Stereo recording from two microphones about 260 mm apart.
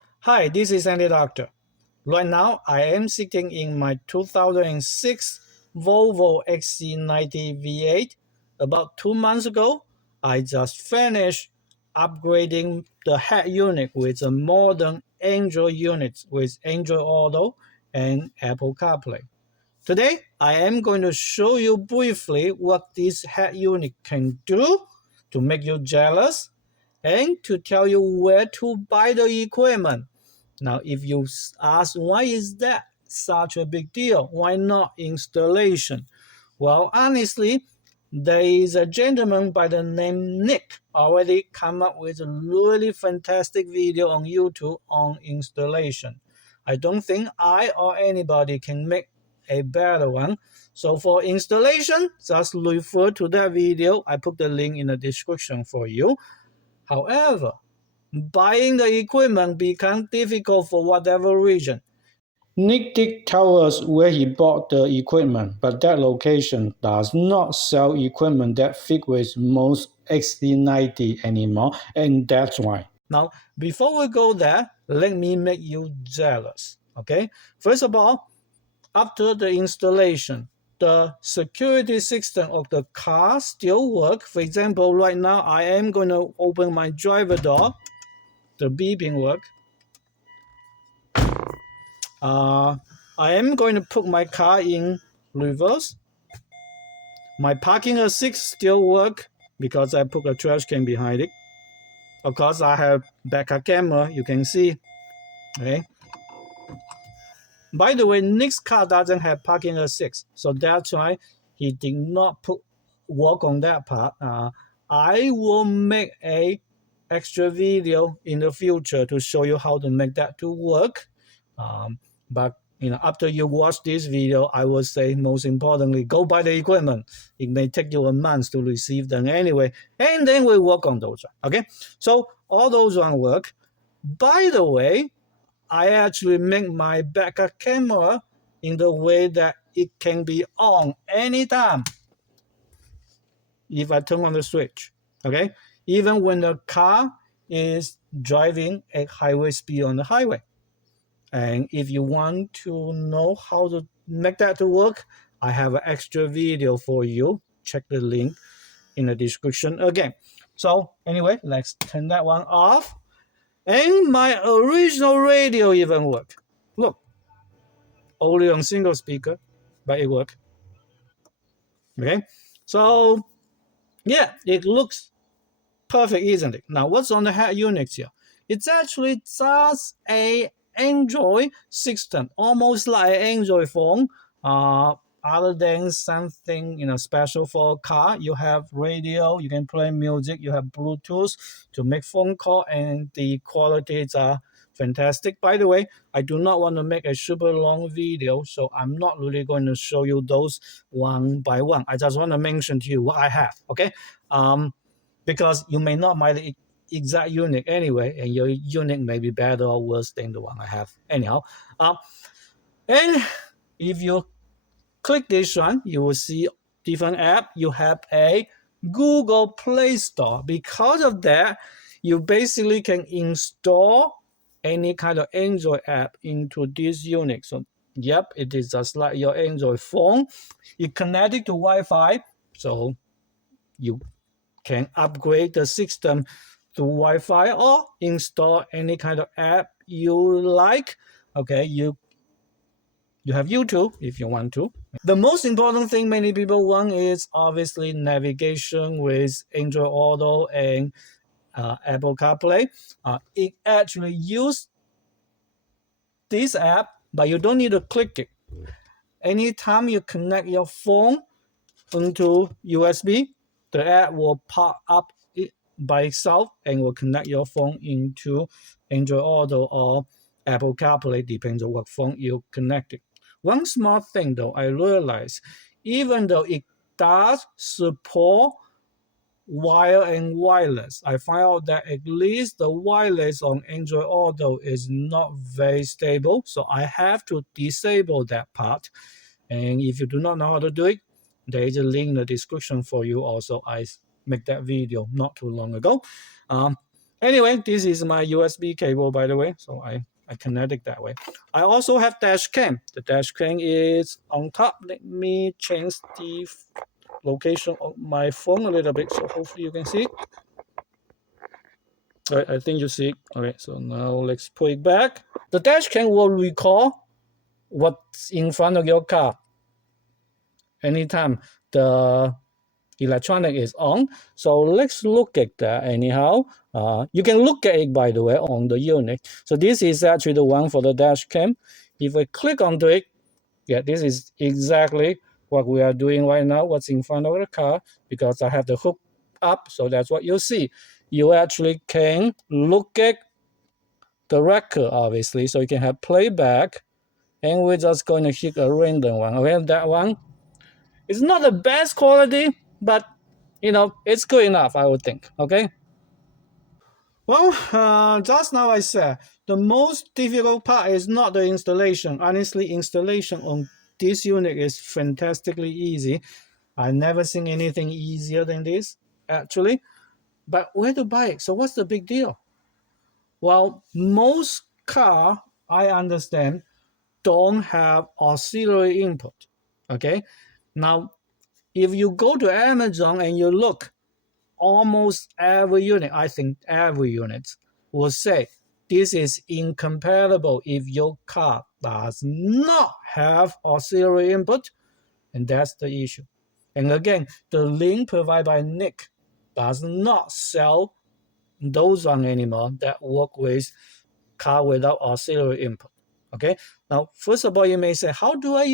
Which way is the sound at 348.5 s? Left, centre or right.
Left.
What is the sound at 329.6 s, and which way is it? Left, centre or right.
Speech, centre.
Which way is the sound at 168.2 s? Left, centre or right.
Left.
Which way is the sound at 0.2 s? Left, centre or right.
Left.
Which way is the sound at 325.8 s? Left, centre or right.
Left.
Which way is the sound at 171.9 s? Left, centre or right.
Left.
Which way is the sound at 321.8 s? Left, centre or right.
Left.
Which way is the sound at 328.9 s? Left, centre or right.
Left.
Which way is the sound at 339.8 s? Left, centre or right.
Left.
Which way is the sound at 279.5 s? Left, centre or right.
Left.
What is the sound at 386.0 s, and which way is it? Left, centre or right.
Speech, left.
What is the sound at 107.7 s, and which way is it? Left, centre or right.
Speech, left.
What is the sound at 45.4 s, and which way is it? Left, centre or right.
Speech, left.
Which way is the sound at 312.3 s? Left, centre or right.
Left.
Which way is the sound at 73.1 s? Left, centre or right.
Left.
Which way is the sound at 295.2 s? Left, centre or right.
Left.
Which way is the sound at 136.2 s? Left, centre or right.
Left.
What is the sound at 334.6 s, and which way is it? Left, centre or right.
Speech, left.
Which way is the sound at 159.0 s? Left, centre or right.
Left.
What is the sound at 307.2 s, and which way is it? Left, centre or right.
Speech, left.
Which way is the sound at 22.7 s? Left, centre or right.
Left.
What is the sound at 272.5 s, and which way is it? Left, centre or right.
Speech, left.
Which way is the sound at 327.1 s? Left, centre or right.
Centre.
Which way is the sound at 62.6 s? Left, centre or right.
Right.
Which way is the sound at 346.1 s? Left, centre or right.
Left.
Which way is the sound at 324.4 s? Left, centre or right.
Left.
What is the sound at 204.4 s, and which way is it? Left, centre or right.
A man's voice, left.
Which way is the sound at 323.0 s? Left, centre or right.
Left.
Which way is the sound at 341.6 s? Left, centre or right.
Left.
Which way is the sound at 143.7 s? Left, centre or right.
Left.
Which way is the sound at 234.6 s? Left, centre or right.
Left.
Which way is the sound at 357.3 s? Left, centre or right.
Left.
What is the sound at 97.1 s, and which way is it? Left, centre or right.
Speech, left.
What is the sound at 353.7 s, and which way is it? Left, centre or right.
Speech, left.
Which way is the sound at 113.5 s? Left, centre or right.
Left.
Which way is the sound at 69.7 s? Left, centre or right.
Centre.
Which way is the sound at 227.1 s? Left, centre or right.
Left.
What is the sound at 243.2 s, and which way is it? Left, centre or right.
Speech, left.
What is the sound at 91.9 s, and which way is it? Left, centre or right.
Speech, left.